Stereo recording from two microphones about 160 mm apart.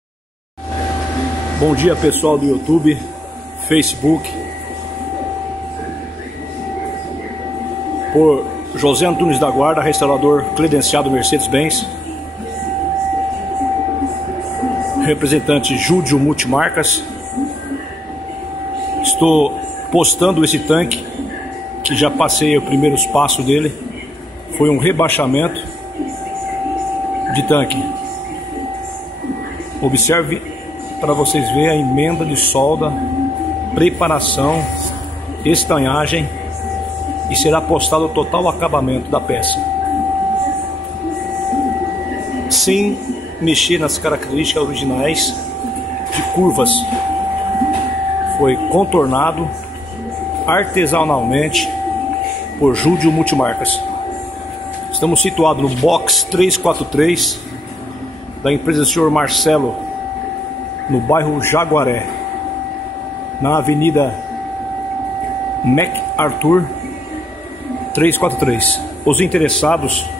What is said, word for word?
Bom dia, pessoal do YouTube, Facebook. Por José Antunes da Guarda, restaurador credenciado Mercedes-Benz. Representante Júdio Multimarcas. Estou postando esse tanque, que já passei os primeiros passos dele. Foi um rebaixamento de tanque. Observe para vocês verem a emenda de solda, preparação, estanhagem, e será postado o total acabamento da peça, sem mexer nas características originais de curvas. Foi contornado artesanalmente por Júdio Multimarcas. Estamos situados no box trezentos e quarenta e três da empresa do senhor Marcelo, no bairro Jaguaré, na avenida MacArthur trezentos e quarenta e três. Os interessados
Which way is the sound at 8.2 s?
Centre (ahead or behind).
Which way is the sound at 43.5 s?
Centre (ahead or behind).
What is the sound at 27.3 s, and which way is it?
Speech, 10° left (ahead or behind).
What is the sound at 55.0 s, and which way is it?
Speech, 5° left (ahead or behind).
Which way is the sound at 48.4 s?
5° left (ahead or behind).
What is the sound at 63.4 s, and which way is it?
Speech, 15° left (ahead or behind).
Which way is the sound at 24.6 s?
15° left (ahead or behind).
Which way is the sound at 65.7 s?
15° left (ahead or behind).